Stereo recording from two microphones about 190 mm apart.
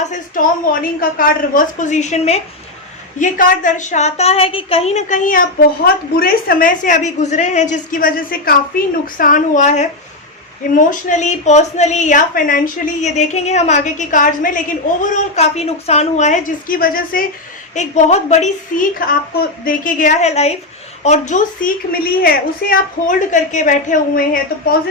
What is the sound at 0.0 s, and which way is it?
A woman's voice, 45° left (ahead or behind).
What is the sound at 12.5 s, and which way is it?
A woman's voice, 45° left (ahead or behind).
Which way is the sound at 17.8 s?
40° left (ahead or behind).